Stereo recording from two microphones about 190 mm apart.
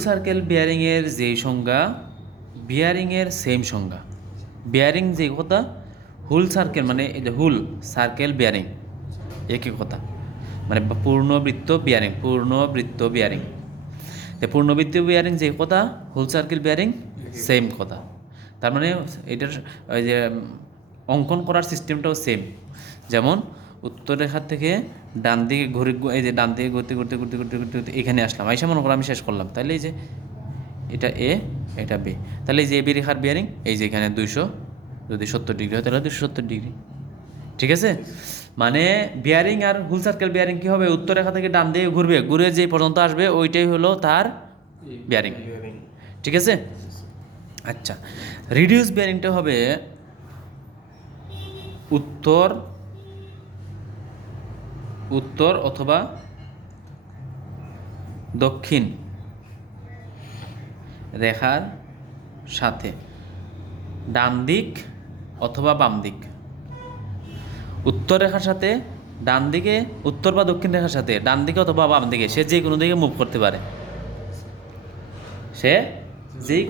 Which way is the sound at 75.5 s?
55° right (ahead or behind).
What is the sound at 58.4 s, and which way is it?
Speech, 55° right (ahead or behind).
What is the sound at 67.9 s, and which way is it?
Speech, 60° right (ahead or behind).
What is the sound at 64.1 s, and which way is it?
Speech, 60° right (ahead or behind).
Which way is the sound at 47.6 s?
60° right (ahead or behind).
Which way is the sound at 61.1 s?
55° right (ahead or behind).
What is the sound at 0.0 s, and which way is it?
Speech, 55° right (ahead or behind).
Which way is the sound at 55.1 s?
55° right (ahead or behind).